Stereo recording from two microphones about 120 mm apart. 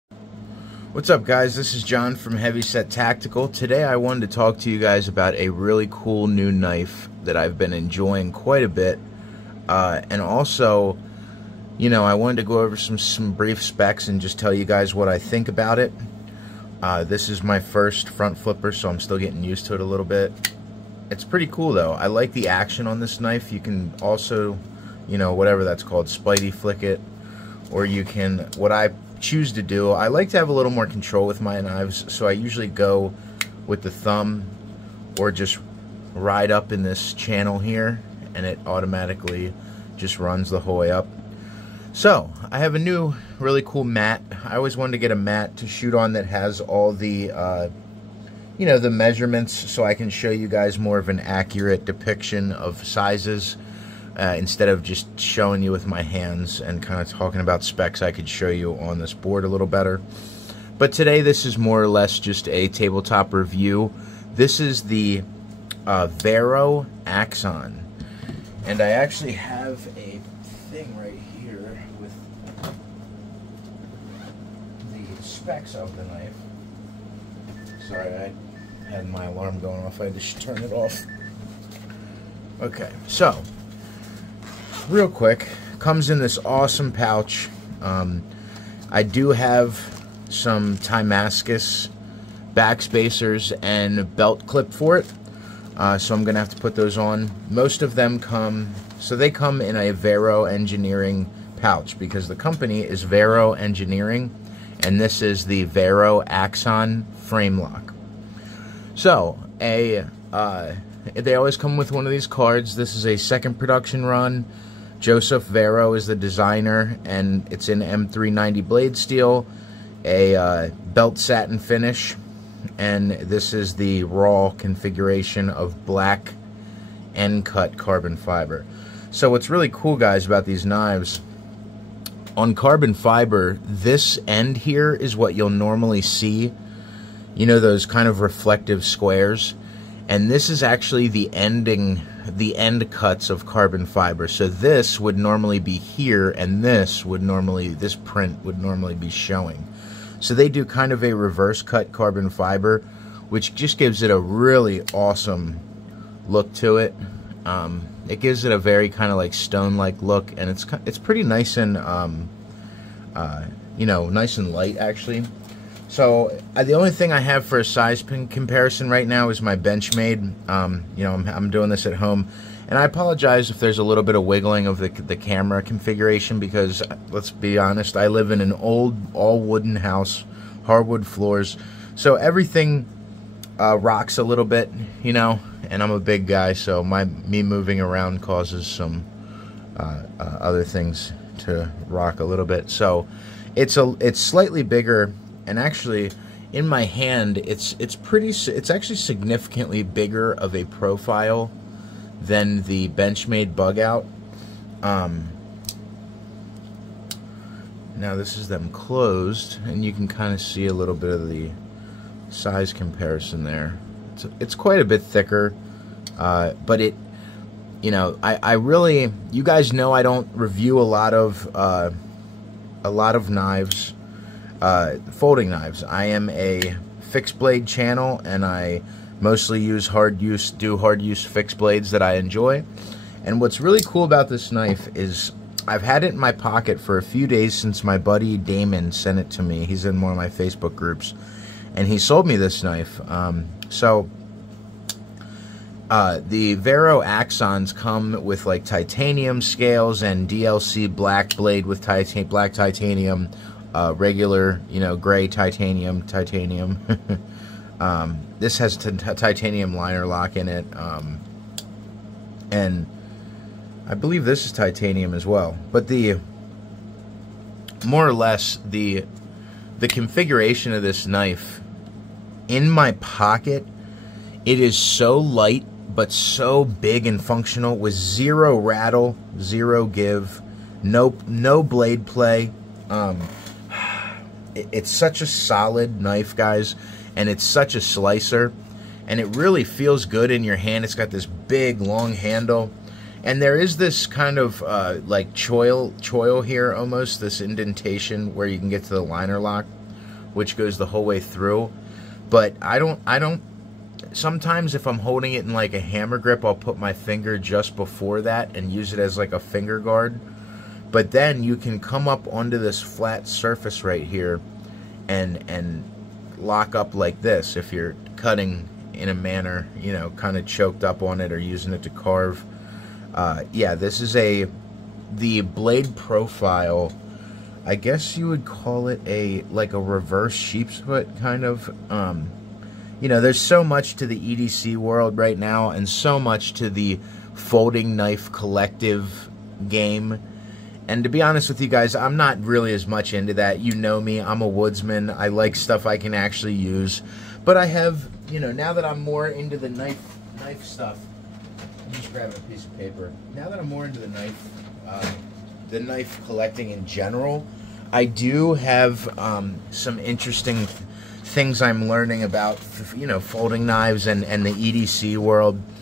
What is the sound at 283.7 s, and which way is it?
Speech, 30° left (ahead or behind).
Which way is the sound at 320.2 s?
15° left (ahead or behind).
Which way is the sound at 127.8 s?
10° left (ahead or behind).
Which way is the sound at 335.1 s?
50° left (ahead or behind).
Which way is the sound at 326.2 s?
55° left (ahead or behind).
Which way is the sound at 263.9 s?
30° left (ahead or behind).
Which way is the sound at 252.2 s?
40° left (ahead or behind).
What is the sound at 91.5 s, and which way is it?
A man's voice, 25° left (ahead or behind).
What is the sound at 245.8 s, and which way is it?
Speech, 25° left (ahead or behind).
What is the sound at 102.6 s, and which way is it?
A man's voice, 15° left (ahead or behind).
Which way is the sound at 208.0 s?
20° left (ahead or behind).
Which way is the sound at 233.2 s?
25° left (ahead or behind).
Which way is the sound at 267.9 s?
5° left (ahead or behind).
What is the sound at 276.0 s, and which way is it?
Speech, 35° left (ahead or behind).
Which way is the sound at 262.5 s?
30° left (ahead or behind).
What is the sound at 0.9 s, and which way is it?
Speech, 20° left (ahead or behind).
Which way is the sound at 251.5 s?
15° left (ahead or behind).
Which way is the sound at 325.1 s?
35° left (ahead or behind).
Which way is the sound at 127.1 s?
35° left (ahead or behind).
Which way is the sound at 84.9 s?
30° left (ahead or behind).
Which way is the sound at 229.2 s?
25° left (ahead or behind).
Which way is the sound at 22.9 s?
20° left (ahead or behind).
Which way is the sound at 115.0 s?
35° left (ahead or behind).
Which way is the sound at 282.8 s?
45° left (ahead or behind).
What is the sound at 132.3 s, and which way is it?
Speech, 40° left (ahead or behind).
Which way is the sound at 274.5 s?
45° left (ahead or behind).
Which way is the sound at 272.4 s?
10° left (ahead or behind).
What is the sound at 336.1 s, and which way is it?
Speech, 35° left (ahead or behind).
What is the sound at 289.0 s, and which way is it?
Speech, 10° left (ahead or behind).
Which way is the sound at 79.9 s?
45° right (ahead or behind).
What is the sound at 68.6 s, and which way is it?
Speech, 5° left (ahead or behind).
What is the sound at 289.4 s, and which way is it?
Speech, 5° right (ahead or behind).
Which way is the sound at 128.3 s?
25° left (ahead or behind).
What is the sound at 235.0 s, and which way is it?
Speech, 20° left (ahead or behind).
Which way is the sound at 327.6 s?
40° left (ahead or behind).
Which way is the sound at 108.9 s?
30° left (ahead or behind).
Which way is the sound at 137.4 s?
35° left (ahead or behind).